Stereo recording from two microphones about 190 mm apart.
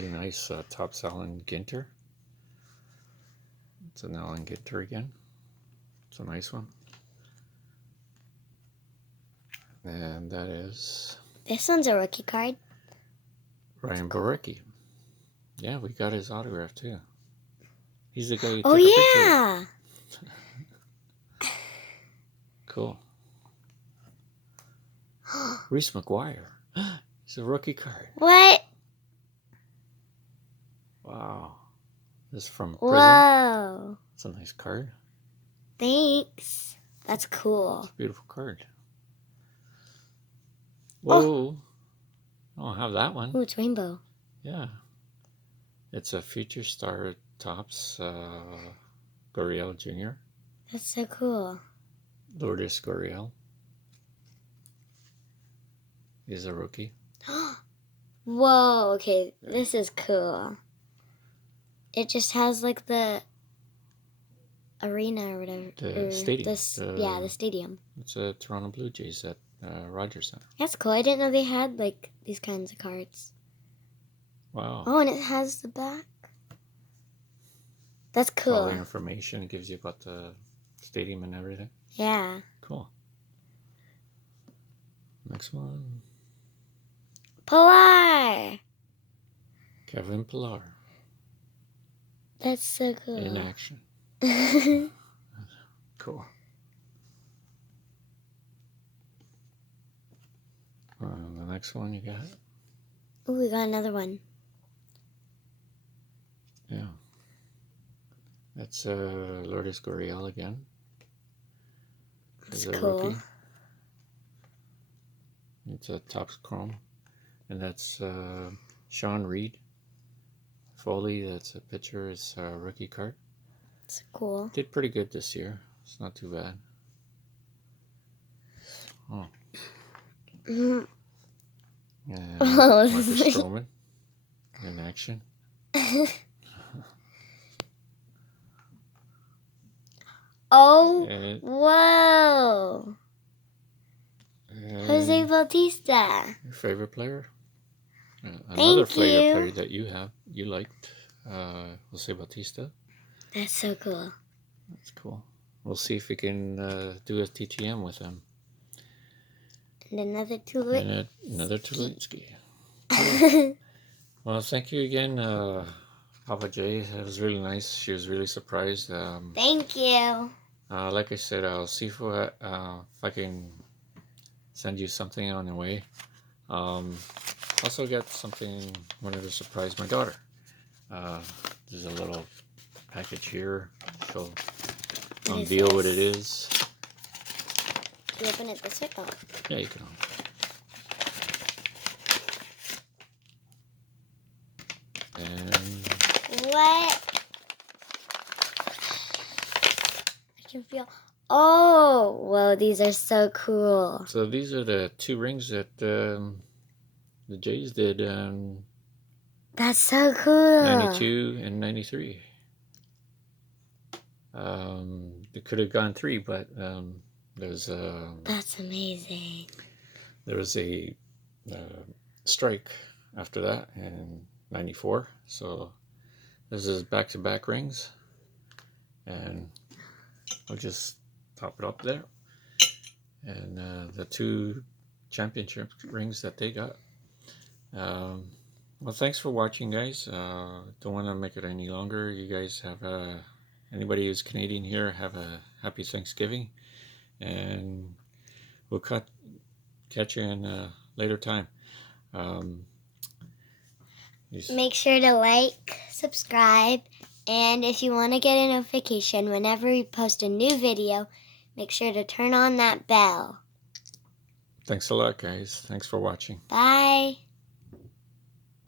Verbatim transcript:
Nice uh, Topps Allen Ginter. It's an Allen Ginter again. It's a nice one. And that is... This one's a rookie card. Ryan Borucki. Yeah, we got his autograph too. He's the guy who took oh, yeah. a picture. Cool. Reese McGuire. It's a rookie card. What? Wow. This is from prison. Whoa. It's a nice card. Thanks. That's cool. It's a beautiful card. Whoa. Oh. I don't have that one. Oh, it's rainbow. Yeah. It's a future star Topps uh, Gurriel Junior That's so cool. Lourdes Gurriel. He's a rookie. Whoa, okay. This is cool. It just has like the arena or whatever. The or stadium. The, the, yeah, the stadium. It's a Toronto Blue Jays at uh, Rogers Center. That's cool. I didn't know they had like these kinds of cards. Wow. Oh, and it has the back. That's cool. All the information it gives you about the stadium and everything. Yeah. Cool. Next one. Pillar. Kevin Pillar. That's so cool. In action. Cool. Uh, the next one you got? Oh, we got another one. Yeah. That's uh, Lourdes Gurriel again. That's cool. Rookie. It's a Topps Chrome. And that's uh, Sean Reed. Foley, that's a pitcher. It's a rookie card. It's cool. Did pretty good this year. It's not too bad. Oh. Mm-hmm. And oh, Marcus Stroman in action. Oh, and, whoa. And Jose Bautista. Your favorite player? Uh, another Thank favorite you. player that you have, you liked, uh, Jose Bautista. That's so cool. That's cool. We'll see if we can uh, do a T T M with him. And another Tulowitzki. And a, another Tulowitzki. Cool. Well, thank you again, uh, Papa J. It was really nice. She was really surprised. Um, thank you. Uh, like I said, I'll see if, uh, if I can send you something on the way. Um, also got something, wanted to surprise my daughter. Uh, there's a little package here. She'll unveil what it is. You open it this way? Oh. Yeah, you can open it. And what? I can feel. Oh, whoa! These are so cool. So these are the two rings that um, the Jays did. Um, That's so cool. ninety-two and ninety-three. Um, they could have gone three, but um, there's a. That's amazing. There was a uh, strike after that in ninety-four, so this is back-to-back rings, and we'll just top it up there. And uh, the two championship rings that they got. Um, well, thanks for watching, guys. Uh, don't want to make it any longer. You guys have a, anybody who's Canadian here, have a happy Thanksgiving, and we'll cut, catch you in a later time. Um, Make sure to like, subscribe, and if you want to get a notification whenever we post a new video, make sure to turn on that bell. Thanks a lot, guys. Thanks for watching. Bye.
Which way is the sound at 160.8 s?
25° right (ahead or behind).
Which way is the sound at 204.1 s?
25° right (ahead or behind).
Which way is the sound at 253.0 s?
30° right (ahead or behind).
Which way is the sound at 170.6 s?
20° right (ahead or behind).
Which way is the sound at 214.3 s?
25° right (ahead or behind).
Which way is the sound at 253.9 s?
30° left (ahead or behind).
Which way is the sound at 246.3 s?
30° right (ahead or behind).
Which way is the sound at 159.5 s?
25° left (ahead or behind).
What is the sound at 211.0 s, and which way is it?
Speech, 25° right (ahead or behind).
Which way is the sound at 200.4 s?
25° left (ahead or behind).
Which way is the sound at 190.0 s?
30° left (ahead or behind).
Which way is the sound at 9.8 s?
15° right (ahead or behind).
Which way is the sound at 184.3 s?
45° left (ahead or behind).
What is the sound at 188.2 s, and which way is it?
Speech, 25° left (ahead or behind).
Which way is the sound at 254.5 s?
35° left (ahead or behind).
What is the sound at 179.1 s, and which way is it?
Speech, 25° right (ahead or behind).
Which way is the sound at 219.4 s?
15° right (ahead or behind).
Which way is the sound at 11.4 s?
30° left (ahead or behind).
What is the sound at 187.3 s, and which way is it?
Crumpling, 45° left (ahead or behind).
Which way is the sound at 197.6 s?
15° left (ahead or behind).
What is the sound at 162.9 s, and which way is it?
Cough, 25° left (ahead or behind).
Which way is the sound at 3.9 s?
20° right (ahead or behind).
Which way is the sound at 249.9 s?
25° right (ahead or behind).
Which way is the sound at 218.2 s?
20° left (ahead or behind).